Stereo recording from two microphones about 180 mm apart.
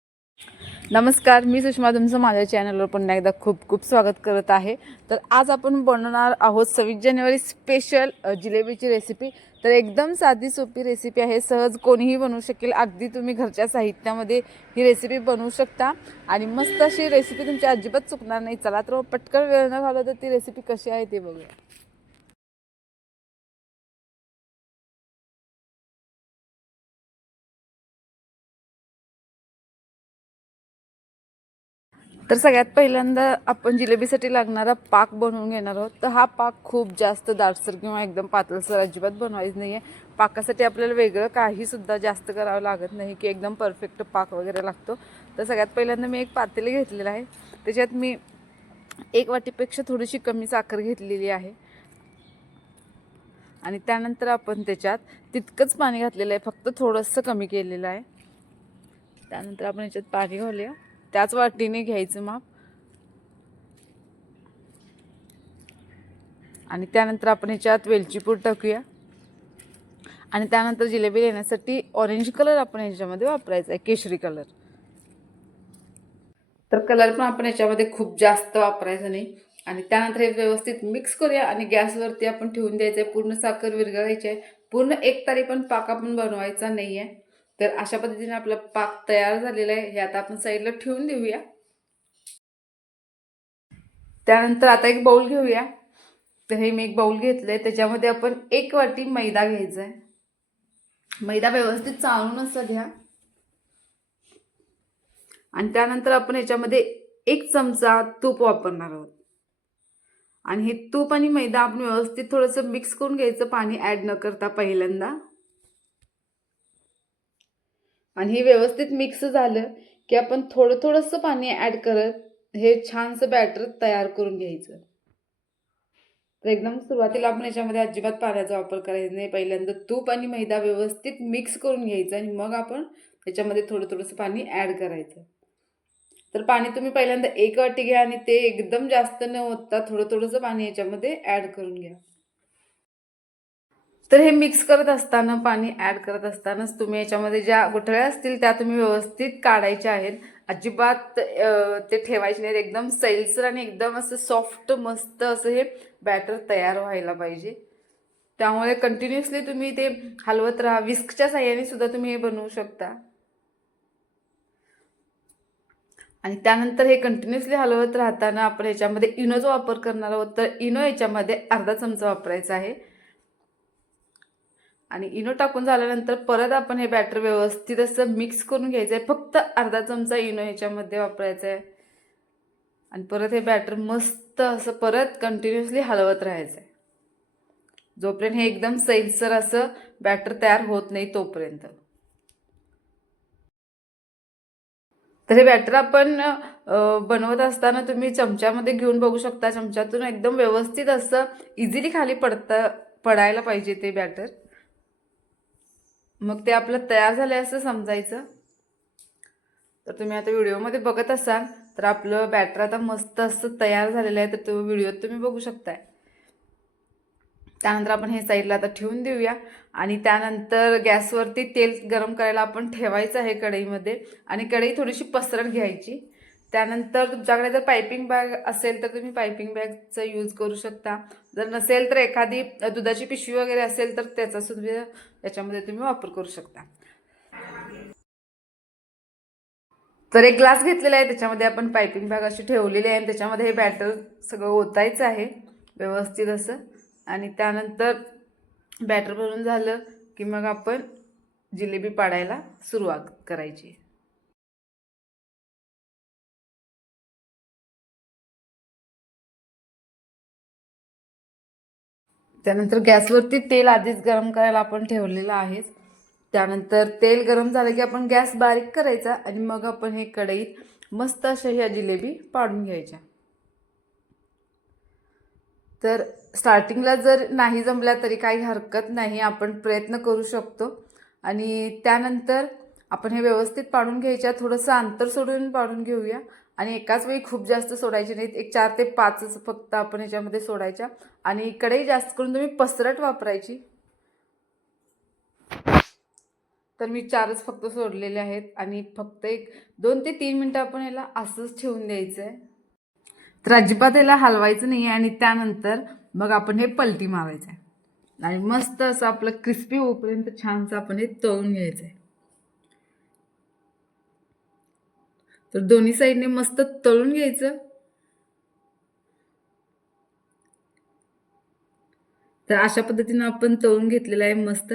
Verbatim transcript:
नमस्कार, मी सुषमा तुमचं माझ्या चॅनलवर पुन्हा एकदा खूप खूप स्वागत करत आहे। तर आज आपण बनवणार आहोत सव्वीस जानेवारी स्पेशल जिलेबीची रेसिपी। तर एकदम साधी सोपी रेसिपी आहे, सहज कोणीही बनवू शकेल। अगदी तुम्ही घरच्या साहित्यामध्ये ही रेसिपी बनवू शकता आणि मस्त अशी रेसिपी तुमची अजिबात चुकणार नाही। चला तर पटकन वेळ न घालवता तर ती रेसिपी कशी आहे ते बघूया। तर सगळ्यात पहिल्यांदा आपण जिलेबीसाठी लागणारा पाक बनवून घेणार आहोत। तर हा पाक खूप जास्त दाटसर किंवा एकदम पातळसर अजिबात बनवायचं नाही आहे। पाकासाठी आपल्याला वेगळं काही सुद्धा जास्त करावं लागत नाही की एकदम परफेक्ट पाक वगैरे लागतो। तर सगळ्यात पहिल्यांदा मी एक पातेले घेतलेलं आहे, त्याच्यात मी एक वाटीपेक्षा थोडीशी कमी साखर घेतलेली आहे आणि त्यानंतर आपण त्याच्यात तितकंच पाणी घातलेलं आहे, फक्त थोडंसं कमी केलेलं आहे। त्यानंतर आपण याच्यात पाणी घालूया, त्याच वाटीने घ्यायचं माप आणि त्यानंतर आपण याच्यात वेलची पूड टाकूया आणि त्यानंतर जिलेबी येण्यासाठी ऑरेंज कलर आपण याच्यामध्ये वापरायचा आहे, केशरी कलर। तर कलर पण आपण याच्यामध्ये खूप जास्त वापरायचा नाही आणि त्यानंतर हे व्यवस्थित मिक्स करूया आणि गॅसवरती आपण ठेवून द्यायचं आहे। पूर्ण साखर विरघळायची आहे, पूर्ण एक तारी पण पाक आपण बनवायचा नाही आहे। तर अशा पद्धतीने आपला पाक तयार झालेला आहे, हे आता आपण साईडला ठेवून देऊया। त्यानंतर आता एक बाउल घेऊया। तर हे मी एक बाउल घेतलंय, त्याच्यामध्ये आपण एक वाटी मैदा घ्यायचा आहे। मैदा व्यवस्थित चाळून असं घ्या आणि त्यानंतर आपण याच्यामध्ये एक चमचा तूप वापरणार आहोत आणि हे तूप आणि मैदा आपण व्यवस्थित थोडंसं मिक्स करून घ्यायचं, पाणी ऍड न करता पहिल्यांदा। आणि हे व्यवस्थित मिक्स झालं की आपण थोडं थोडंसं पाणी ऍड करत हे छानसं बॅटर तयार करून घ्यायचं। तर एकदम सुरुवातीला आपण याच्यामध्ये अजिबात पाण्याचा वापर करायचा नाही, पहिल्यांदा तूप आणि मैदा व्यवस्थित मिक्स करून घ्यायचं आणि मग आपण त्याच्यामध्ये थोडं थोडंसं पाणी ऍड करायचं। तर पाणी तुम्ही पहिल्यांदा एक वाटी घ्या आणि ते एकदम जास्त न होता थोडं थोडंसं पाणी याच्यामध्ये ऍड करून घ्या। तर हे मिक्स करत असताना, पाणी ऍड करत असतानाच तुम्ही याच्यामध्ये ज्या गुठळ्या असतील त्या तुम्ही व्यवस्थित काढायच्या आहेत, अजिबात ते ठेवायचे नाहीत। एकदम सैलसर आणि एकदम असं सॉफ्ट मस्त असं हे बॅटर तयार व्हायला पाहिजे। त्यामुळे कंटिन्युअसली तुम्ही ते हलवत राहा, विस्कच्या साह्याने सुद्धा तुम्ही हे बनवू शकता। आणि त्यानंतर हे कंटिन्युअसली हलवत राहताना आपण याच्यामध्ये इनोचा वापर करणार आहोत. तर इनो याच्यामध्ये अर्धा चमचा वापरायचा आहे. आणि इनो टाकून झाल्यानंतर परत आपण हे बॅटर व्यवस्थित असं मिक्स करून घ्यायचं आहे. फक्त अर्धा चमचा इनो याच्यामध्ये वापरायचा आहे. आणि परत हे बॅटर मस्त असं परत कंटिन्युअसली हलवत राहायचं आहे जोपर्यंत हे एकदम सैलसर असं बॅटर तयार होत नाही तोपर्यंत. तर हे बॅटर आपण बनवत असताना तुम्ही चमच्यामध्ये घेऊन बघू शकता. चमच्यातून एकदम व्यवस्थित असं इझिली खाली पडता पडायला पाहिजे ते बॅटर. मग ते आपलं तयार झालं असं समजायचं. तर तुम्ही आता व्हिडिओमध्ये बघत असाल तर आपलं बॅटर आता मस्त असं तयार झालेलं आहे. तर तो व्हिडिओत तुम्ही बघू शकताय. त्यानंतर आपण हे साईडला आता ठेवून देऊया. आणि त्यानंतर गॅसवरती तेल गरम करायला आपण ठेवायचं आहे कढईमध्ये. आणि कढई थोडीशी पसरट घ्यायची. त्यानंतर तुमच्याकडे जर पायपिंग बॅग असेल तर तुम्ही पायपिंग बॅगचा यूज करू शकता. जर नसेल तर एखादी दुधाची पिशवी वगैरे असेल तर त्याचा सुद्धा याच्यामध्ये तुम्ही वापर करू शकता. तर एक ग्लास घेतलेला आहे त्याच्यामध्ये आपण पायपिंग बॅग अशी ठेवलेली आहे. आणि त्याच्यामध्ये हे बॅटर सगळं ओतायचं आहे व्यवस्थित असं. आणि त्यानंतर बॅटर भरून झालं की मग आपण जिलेबी पाडायला सुरुवात करायची. त्यानंतर गॅसवरती तेल आधीच गरम करायला आपण ठेवलेलं आहे. त्यानंतर तेल गरम झालं की आपण गॅस बारीक करायचा. आणि मग आपण हे कढईत मस्त अशा ह्या जिलेबी पाडून घ्यायच्या. तर स्टार्टिंगला जर नाही जमल्या तरी काही हरकत नाही, आपण प्रयत्न करू शकतो. आणि त्यानंतर आपण हे व्यवस्थित पाडून घ्यायच्या. थोडंसं अंतर सोडून पाडून घेऊया. आणि एकाच वेळी खूप जास्त सोडायचे नाहीत. एक चार ते पाचच फक्त आपण ह्याच्यामध्ये सोडायच्या. आणि कढई जास्त करून तुम्ही पसरट वापरायची. तर मी चारच फक्त सोडलेले आहेत. आणि फक्त एक दोन ते तीन मिनटं आपण याला असंच ठेवून द्यायचं आहे. तर अजिबात याला हलवायचं नाही आहे. आणि त्यानंतर मग आपण हे पलटी मारायचं आहे. आणि मस्त असं आपलं क्रिस्पी होईपर्यंत छानसं आपण हे तळून घ्यायचं आहे. तर दोन्ही साईडने मस्त तळून घ्यायचं. तर अशा पद्धतीनं आपण तळून घेतलेलं आहे मस्त.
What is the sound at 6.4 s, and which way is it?
A woman's voice, 35° left (ahead or behind).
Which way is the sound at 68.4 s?
15° left (ahead or behind).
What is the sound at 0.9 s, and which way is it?
A woman's voice, 10° right (ahead or behind).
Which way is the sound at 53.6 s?
10° left (ahead or behind).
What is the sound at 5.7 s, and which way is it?
A woman's voice, 15° right (ahead or behind).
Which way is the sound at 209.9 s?
5° right (ahead or behind).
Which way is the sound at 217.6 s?
10° right (ahead or behind).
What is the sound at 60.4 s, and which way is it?
A woman's voice, centre (ahead or behind).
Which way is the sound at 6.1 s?
15° left (ahead or behind).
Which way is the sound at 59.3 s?
5° right (ahead or behind).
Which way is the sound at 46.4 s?
10° left (ahead or behind).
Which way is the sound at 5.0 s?
30° right (ahead or behind).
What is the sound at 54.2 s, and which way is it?
A woman's voice, 5° right (ahead or behind).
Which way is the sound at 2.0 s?
10° left (ahead or behind).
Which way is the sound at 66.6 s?
Centre (ahead or behind).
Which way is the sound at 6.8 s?
5° left (ahead or behind).